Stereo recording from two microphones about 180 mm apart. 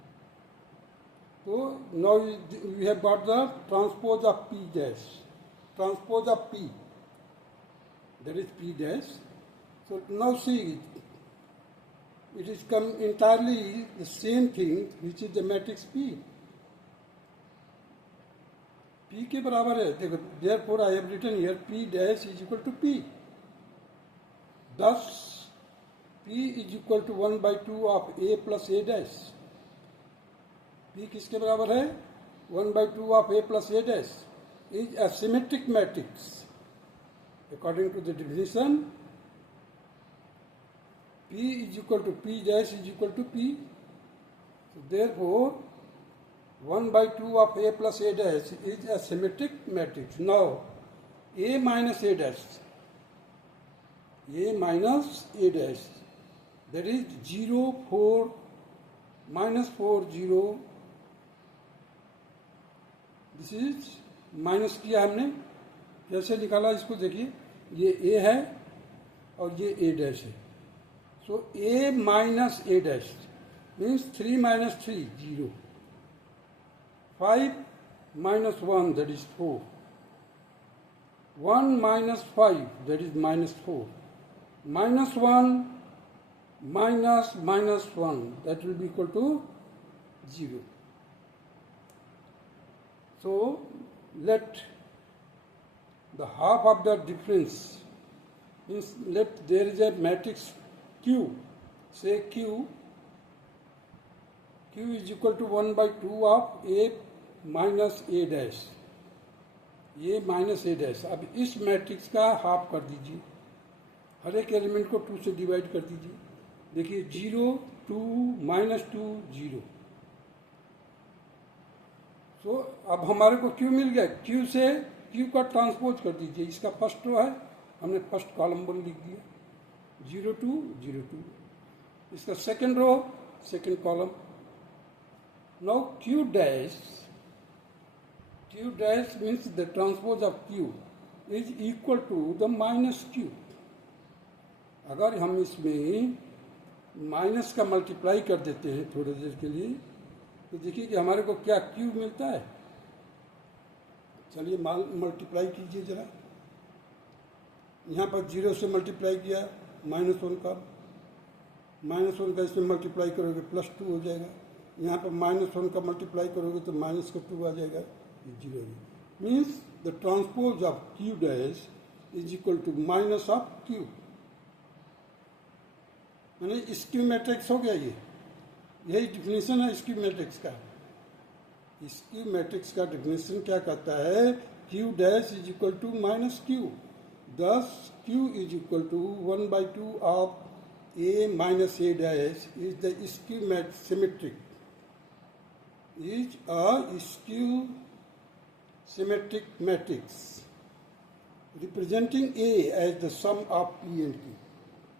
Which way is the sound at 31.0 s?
30° right (ahead or behind).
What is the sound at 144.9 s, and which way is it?
A man's voice, 35° right (ahead or behind).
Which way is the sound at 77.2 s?
30° right (ahead or behind).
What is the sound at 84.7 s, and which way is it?
A man's voice, 30° right (ahead or behind).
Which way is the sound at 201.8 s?
40° right (ahead or behind).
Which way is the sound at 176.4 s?
40° right (ahead or behind).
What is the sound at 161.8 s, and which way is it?
A man's voice, 35° right (ahead or behind).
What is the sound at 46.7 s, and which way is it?
A man's voice, 30° right (ahead or behind).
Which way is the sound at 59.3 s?
35° right (ahead or behind).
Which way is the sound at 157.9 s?
40° right (ahead or behind).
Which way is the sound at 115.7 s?
40° right (ahead or behind).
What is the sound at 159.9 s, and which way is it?
A man's voice, 40° right (ahead or behind).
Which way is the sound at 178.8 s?
35° right (ahead or behind).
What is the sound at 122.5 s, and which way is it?
A man's voice, 40° right (ahead or behind).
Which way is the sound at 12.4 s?
30° right (ahead or behind).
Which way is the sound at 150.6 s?
35° right (ahead or behind).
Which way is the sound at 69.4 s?
30° right (ahead or behind).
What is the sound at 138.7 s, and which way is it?
A man's voice, 35° right (ahead or behind).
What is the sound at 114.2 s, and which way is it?
A man's voice, 35° right (ahead or behind).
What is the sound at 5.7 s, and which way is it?
A man's voice, 25° right (ahead or behind).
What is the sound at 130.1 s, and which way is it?
A man's voice, 40° right (ahead or behind).